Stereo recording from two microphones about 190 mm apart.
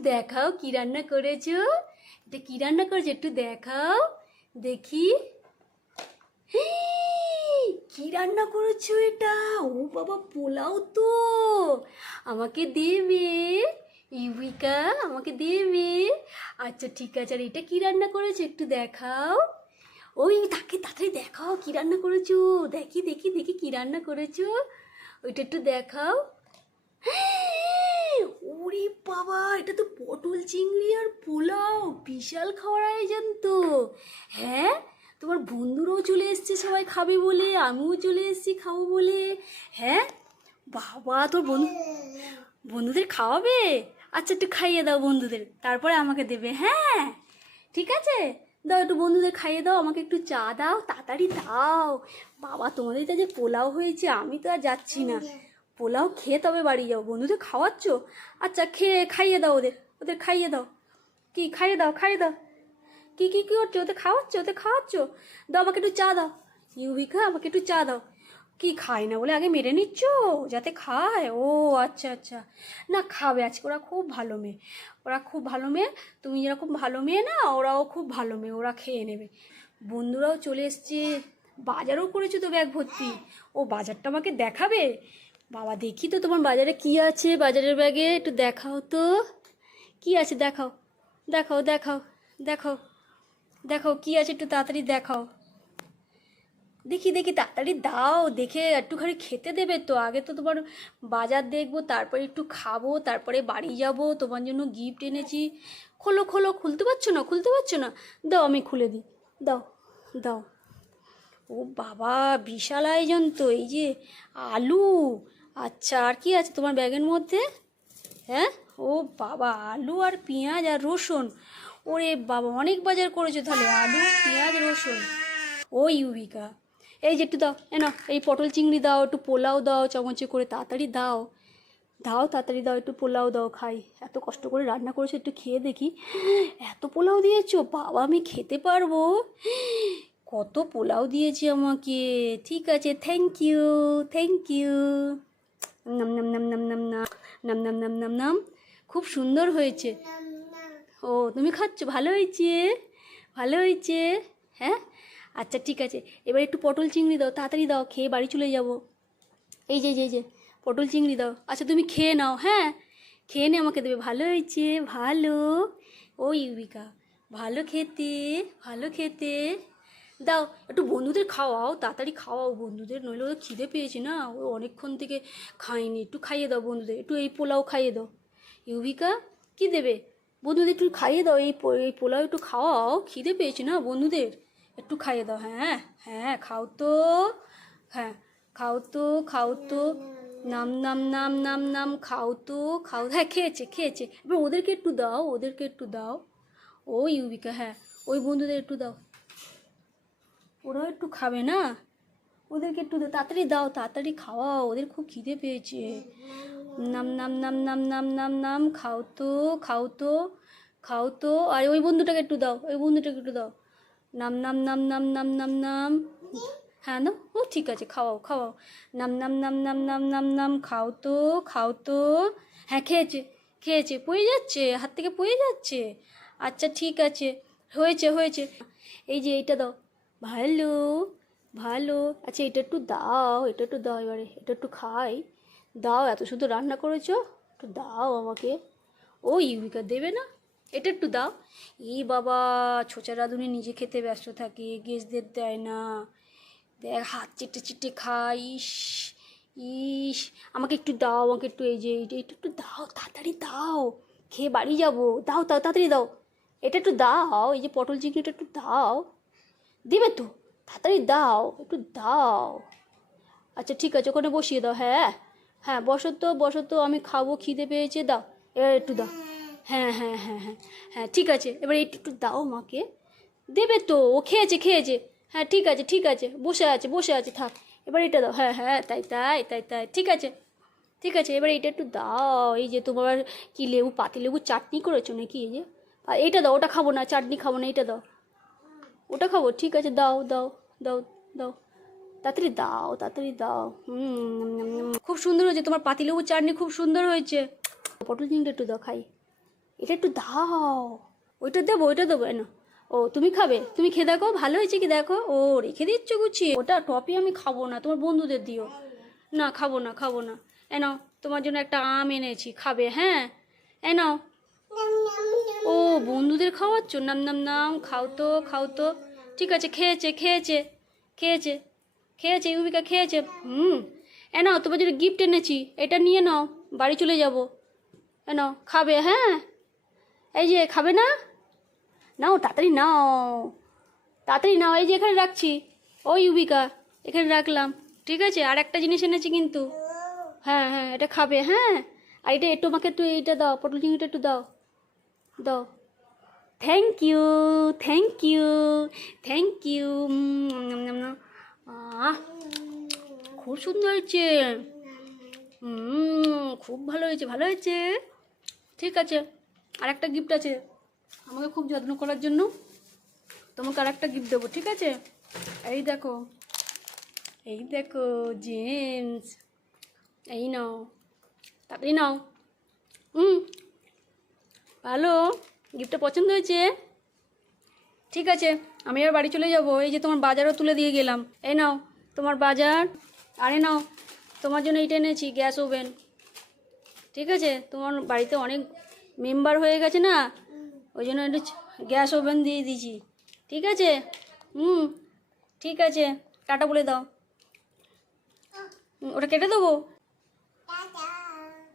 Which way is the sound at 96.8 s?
Centre (ahead or behind).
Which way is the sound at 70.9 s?
Centre (ahead or behind).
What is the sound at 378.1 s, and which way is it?
A woman's voice, 5° right (ahead or behind).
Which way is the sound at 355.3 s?
5° right (ahead or behind).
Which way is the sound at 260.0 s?
10° left (ahead or behind).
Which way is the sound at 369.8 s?
Centre (ahead or behind).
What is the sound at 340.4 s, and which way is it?
A woman's voice, 10° left (ahead or behind).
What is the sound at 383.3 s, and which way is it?
A woman's voice, 10° left (ahead or behind).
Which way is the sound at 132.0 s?
15° left (ahead or behind).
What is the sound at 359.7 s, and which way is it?
Speech, centre (ahead or behind).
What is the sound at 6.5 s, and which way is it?
A woman's voice, centre (ahead or behind).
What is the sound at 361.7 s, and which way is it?
Speech, 10° left (ahead or behind).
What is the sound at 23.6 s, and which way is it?
A child's voice, 5° right (ahead or behind).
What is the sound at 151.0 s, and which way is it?
Speech, centre (ahead or behind).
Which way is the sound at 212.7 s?
5° right (ahead or behind).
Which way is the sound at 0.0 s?
Centre (ahead or behind).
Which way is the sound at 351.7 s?
10° right (ahead or behind).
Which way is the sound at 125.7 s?
Centre (ahead or behind).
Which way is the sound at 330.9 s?
5° left (ahead or behind).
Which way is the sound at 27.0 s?
5° right (ahead or behind).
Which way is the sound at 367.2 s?
5° left (ahead or behind).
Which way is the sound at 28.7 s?
5° right (ahead or behind).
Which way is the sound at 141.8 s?
Centre (ahead or behind).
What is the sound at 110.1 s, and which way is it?
A woman's voice, 15° left (ahead or behind).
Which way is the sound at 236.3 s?
5° left (ahead or behind).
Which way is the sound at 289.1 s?
10° left (ahead or behind).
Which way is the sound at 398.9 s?
Centre (ahead or behind).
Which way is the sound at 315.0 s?
25° right (ahead or behind).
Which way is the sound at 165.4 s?
5° left (ahead or behind).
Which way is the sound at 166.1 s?
Centre (ahead or behind).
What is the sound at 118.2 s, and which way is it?
A woman's voice, centre (ahead or behind).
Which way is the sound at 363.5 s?
10° left (ahead or behind).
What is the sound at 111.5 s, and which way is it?
A woman's voice, 5° left (ahead or behind).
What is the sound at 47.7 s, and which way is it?
A woman's voice, 10° right (ahead or behind).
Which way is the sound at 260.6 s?
15° left (ahead or behind).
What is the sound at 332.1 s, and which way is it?
A woman's voice, 5° left (ahead or behind).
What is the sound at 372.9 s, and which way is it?
Speech, 5° right (ahead or behind).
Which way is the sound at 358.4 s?
Centre (ahead or behind).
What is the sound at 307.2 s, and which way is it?
A woman's voice, centre (ahead or behind).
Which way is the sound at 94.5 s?
Centre (ahead or behind).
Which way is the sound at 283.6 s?
5° left (ahead or behind).